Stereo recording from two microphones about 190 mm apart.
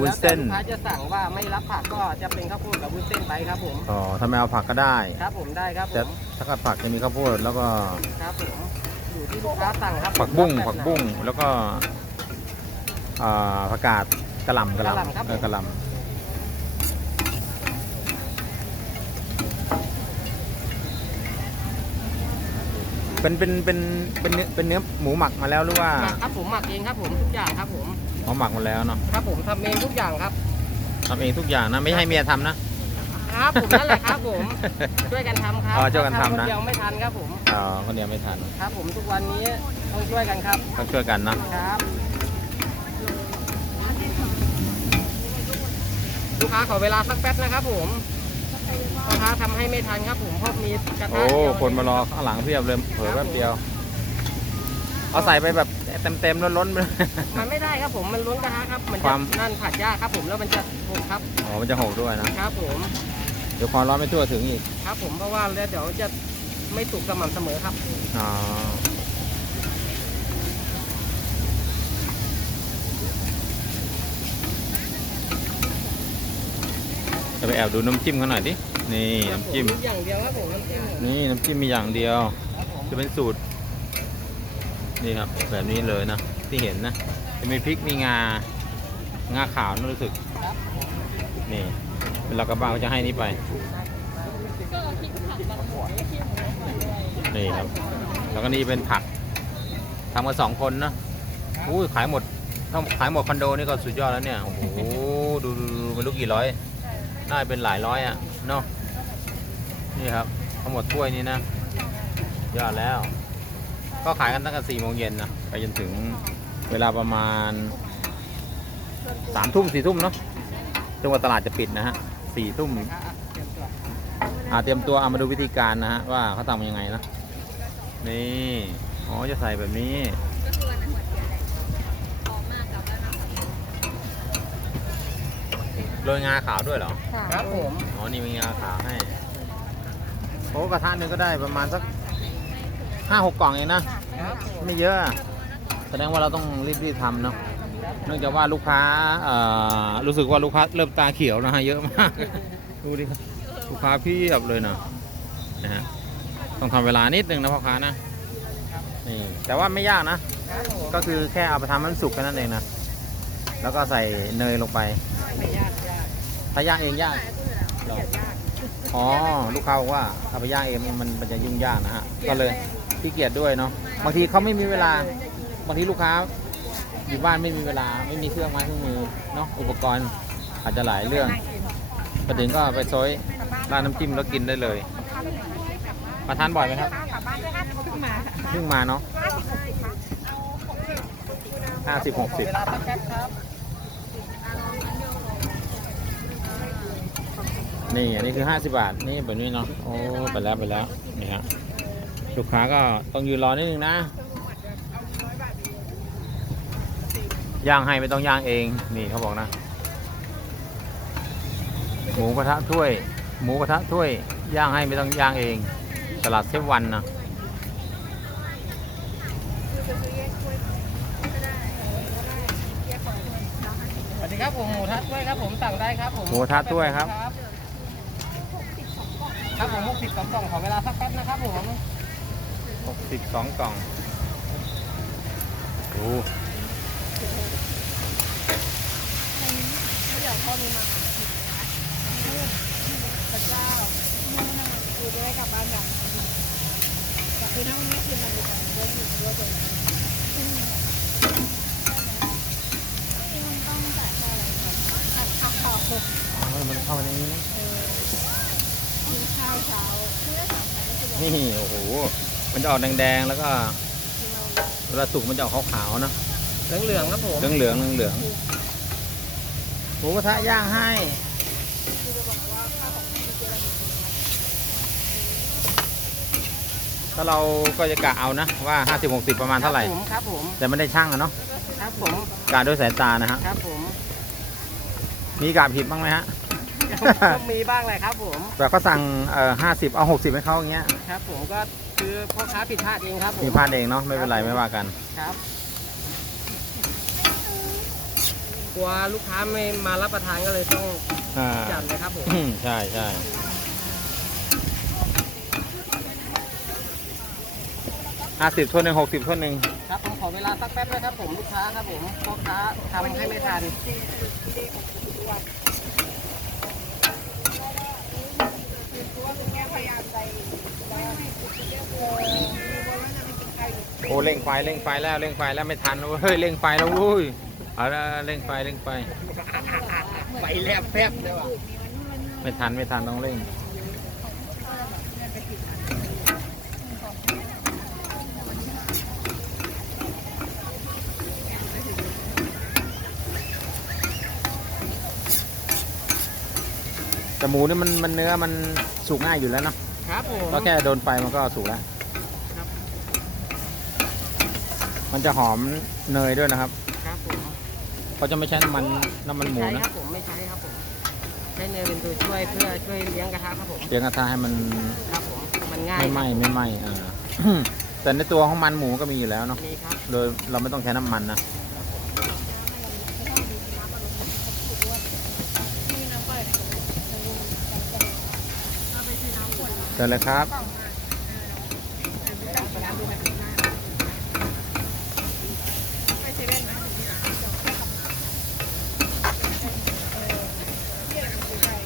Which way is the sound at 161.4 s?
10° right (ahead or behind).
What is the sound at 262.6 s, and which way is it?
Speech, centre (ahead or behind).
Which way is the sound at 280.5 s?
10° right (ahead or behind).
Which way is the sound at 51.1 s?
5° right (ahead or behind).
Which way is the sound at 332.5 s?
5° right (ahead or behind).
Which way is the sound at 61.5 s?
10° right (ahead or behind).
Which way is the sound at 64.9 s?
5° right (ahead or behind).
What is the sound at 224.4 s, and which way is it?
Speech, centre (ahead or behind).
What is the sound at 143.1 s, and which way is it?
Speech, 25° right (ahead or behind).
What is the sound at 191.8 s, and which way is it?
Speech, 15° right (ahead or behind).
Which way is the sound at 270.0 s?
15° right (ahead or behind).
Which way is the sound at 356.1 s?
20° right (ahead or behind).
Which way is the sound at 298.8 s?
5° right (ahead or behind).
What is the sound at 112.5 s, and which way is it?
Speech, 10° left (ahead or behind).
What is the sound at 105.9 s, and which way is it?
Speech, centre (ahead or behind).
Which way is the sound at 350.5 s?
25° right (ahead or behind).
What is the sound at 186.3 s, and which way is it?
Speech, 5° right (ahead or behind).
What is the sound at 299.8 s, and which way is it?
Speech, 5° right (ahead or behind).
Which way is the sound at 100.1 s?
Centre (ahead or behind).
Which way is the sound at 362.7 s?
10° right (ahead or behind).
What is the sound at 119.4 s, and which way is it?
Speech, 10° right (ahead or behind).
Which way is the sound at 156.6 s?
50° right (ahead or behind).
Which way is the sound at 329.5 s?
60° right (ahead or behind).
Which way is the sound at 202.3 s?
45° right (ahead or behind).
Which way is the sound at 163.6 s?
15° right (ahead or behind).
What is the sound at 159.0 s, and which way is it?
Speech, 15° right (ahead or behind).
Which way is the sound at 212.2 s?
10° right (ahead or behind).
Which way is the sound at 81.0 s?
20° right (ahead or behind).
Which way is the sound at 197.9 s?
20° right (ahead or behind).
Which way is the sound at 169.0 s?
20° right (ahead or behind).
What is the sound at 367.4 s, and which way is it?
Stir, 20° right (ahead or behind).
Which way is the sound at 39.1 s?
15° right (ahead or behind).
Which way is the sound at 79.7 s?
45° right (ahead or behind).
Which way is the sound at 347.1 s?
20° right (ahead or behind).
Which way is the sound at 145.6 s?
25° right (ahead or behind).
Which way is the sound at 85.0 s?
Centre (ahead or behind).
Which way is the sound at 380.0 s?
15° right (ahead or behind).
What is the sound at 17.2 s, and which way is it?
Stir, centre (ahead or behind).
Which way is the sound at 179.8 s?
20° right (ahead or behind).